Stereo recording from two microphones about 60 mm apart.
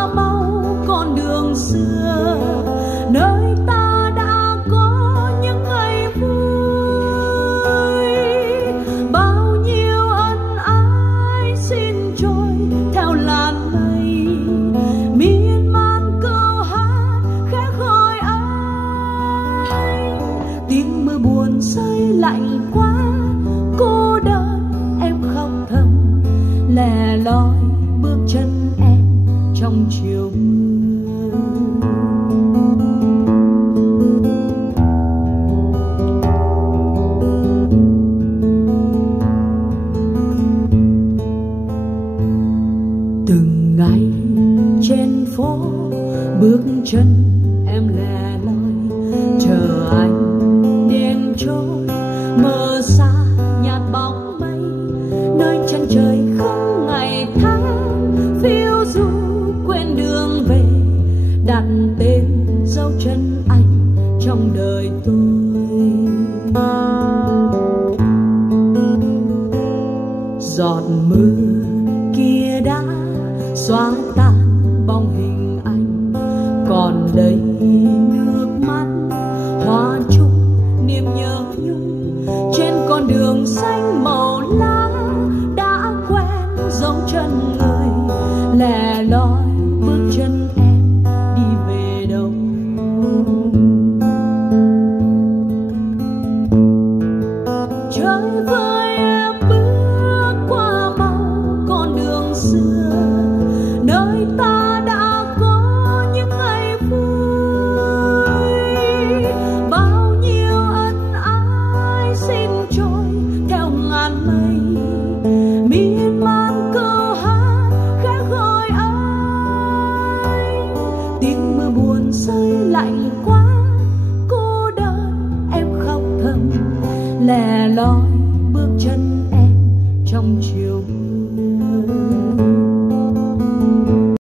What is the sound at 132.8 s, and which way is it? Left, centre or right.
Music, left.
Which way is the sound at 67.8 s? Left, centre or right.
Left.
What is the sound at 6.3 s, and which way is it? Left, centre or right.
Music, left.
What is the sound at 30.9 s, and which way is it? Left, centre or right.
Music, left.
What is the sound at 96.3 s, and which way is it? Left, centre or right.
Music, left.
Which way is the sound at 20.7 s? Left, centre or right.
Left.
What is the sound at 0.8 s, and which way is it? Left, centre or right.
Music, left.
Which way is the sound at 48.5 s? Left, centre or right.
Left.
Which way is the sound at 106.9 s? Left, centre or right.
Left.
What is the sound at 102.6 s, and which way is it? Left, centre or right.
Music, left.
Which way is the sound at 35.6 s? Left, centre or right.
Left.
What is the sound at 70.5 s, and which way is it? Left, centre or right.
Music, left.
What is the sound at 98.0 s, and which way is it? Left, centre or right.
Music, left.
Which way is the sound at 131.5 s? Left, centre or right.
Left.